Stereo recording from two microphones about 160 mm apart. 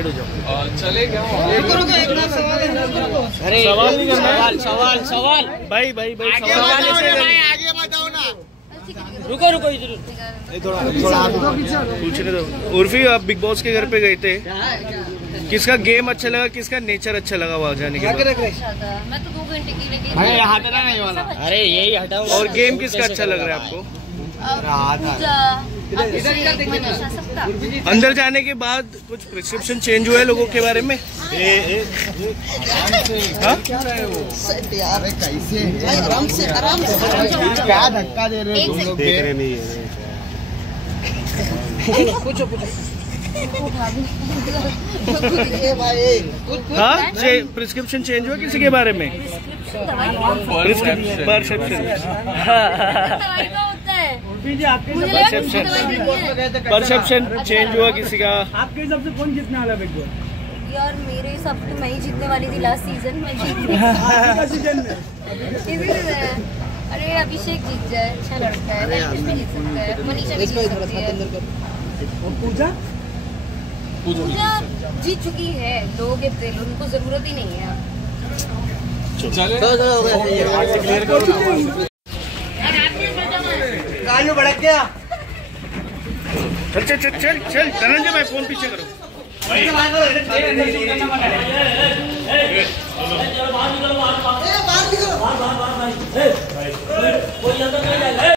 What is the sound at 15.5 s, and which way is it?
Speech, 10° right (ahead or behind).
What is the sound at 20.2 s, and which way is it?
Speech, 45° right (ahead or behind).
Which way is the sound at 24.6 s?
35° right (ahead or behind).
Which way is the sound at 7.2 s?
35° right (ahead or behind).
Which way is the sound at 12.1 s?
10° right (ahead or behind).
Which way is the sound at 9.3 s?
50° right (ahead or behind).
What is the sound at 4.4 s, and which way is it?
Speech, 75° right (ahead or behind).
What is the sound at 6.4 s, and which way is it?
A man's voice, 25° right (ahead or behind).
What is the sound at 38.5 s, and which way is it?
Speech, 45° right (ahead or behind).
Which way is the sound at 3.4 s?
45° right (ahead or behind).